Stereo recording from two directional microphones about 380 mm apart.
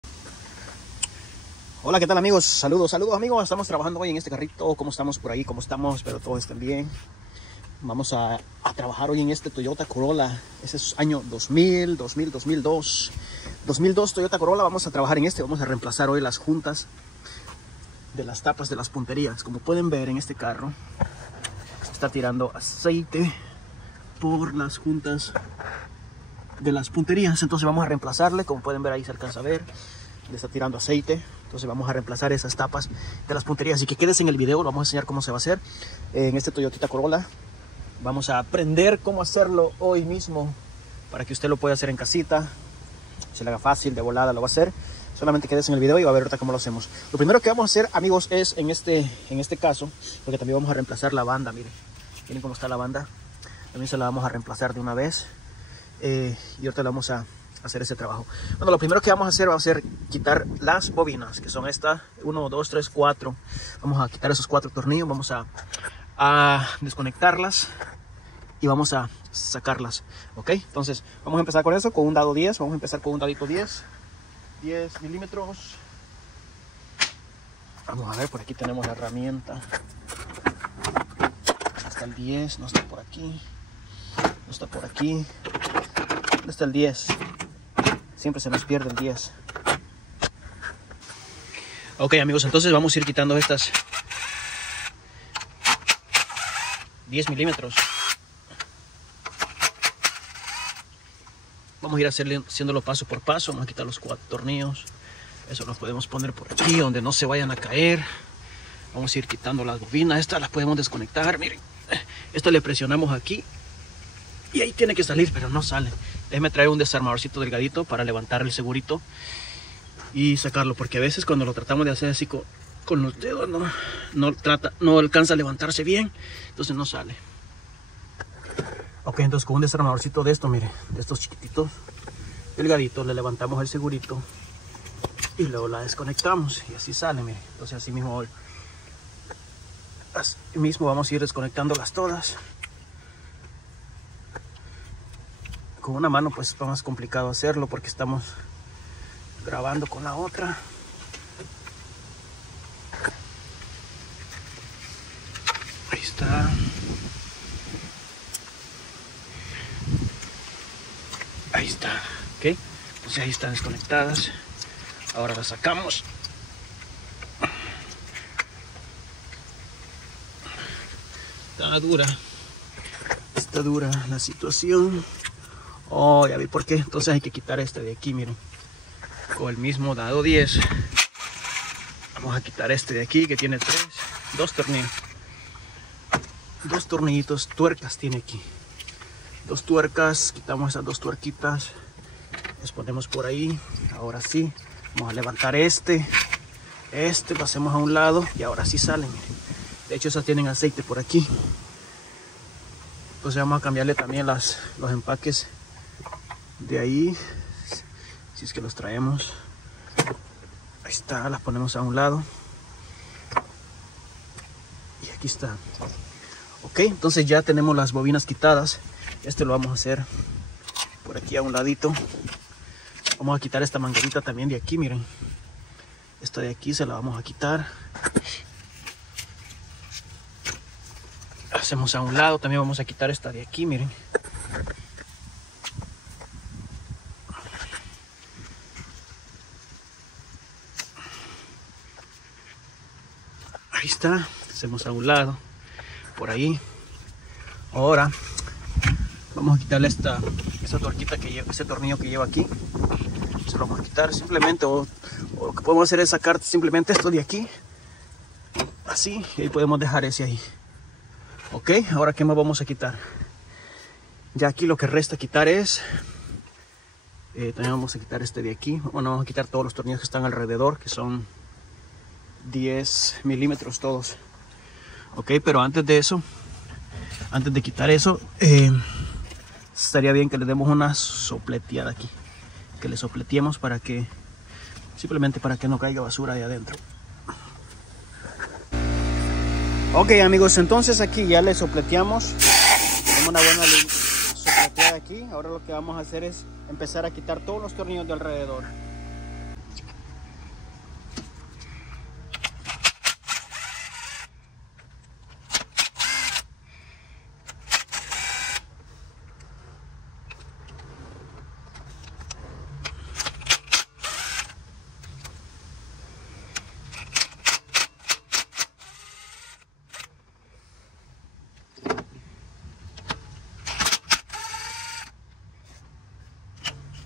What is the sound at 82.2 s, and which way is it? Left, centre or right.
Speech, centre.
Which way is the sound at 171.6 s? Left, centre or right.
Centre.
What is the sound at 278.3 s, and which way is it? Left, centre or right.
Speech, centre.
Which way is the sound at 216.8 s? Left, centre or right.
Centre.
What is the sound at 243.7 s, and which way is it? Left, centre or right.
Speech, centre.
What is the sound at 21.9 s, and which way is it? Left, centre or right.
Speech, centre.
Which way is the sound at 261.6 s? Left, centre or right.
Centre.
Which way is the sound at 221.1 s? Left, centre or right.
Centre.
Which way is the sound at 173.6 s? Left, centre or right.
Centre.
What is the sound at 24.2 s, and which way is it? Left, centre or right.
Speech, centre.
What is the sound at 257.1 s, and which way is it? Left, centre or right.
Speech, centre.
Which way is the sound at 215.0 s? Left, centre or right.
Centre.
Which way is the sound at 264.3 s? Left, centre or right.
Centre.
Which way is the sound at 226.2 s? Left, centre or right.
Centre.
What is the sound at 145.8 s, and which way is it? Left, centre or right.
Speech, centre.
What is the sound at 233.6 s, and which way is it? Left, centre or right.
Speech, centre.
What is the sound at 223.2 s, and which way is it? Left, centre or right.
Speech, centre.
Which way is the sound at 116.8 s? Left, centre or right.
Centre.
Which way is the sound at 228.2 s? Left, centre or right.
Centre.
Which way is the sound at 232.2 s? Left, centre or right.
Centre.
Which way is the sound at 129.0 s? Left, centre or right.
Centre.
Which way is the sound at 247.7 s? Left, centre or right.
Centre.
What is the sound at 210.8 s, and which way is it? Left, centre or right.
Speech, centre.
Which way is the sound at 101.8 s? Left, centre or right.
Centre.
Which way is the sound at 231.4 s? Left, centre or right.
Centre.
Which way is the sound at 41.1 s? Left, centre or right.
Centre.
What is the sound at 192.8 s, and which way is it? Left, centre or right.
Speech, centre.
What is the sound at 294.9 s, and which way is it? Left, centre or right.
Speech, centre.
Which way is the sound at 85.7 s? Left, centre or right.
Centre.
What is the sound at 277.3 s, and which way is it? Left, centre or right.
Speech, centre.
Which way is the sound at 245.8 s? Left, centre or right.
Centre.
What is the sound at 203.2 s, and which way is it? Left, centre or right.
Speech, centre.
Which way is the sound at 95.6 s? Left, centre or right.
Centre.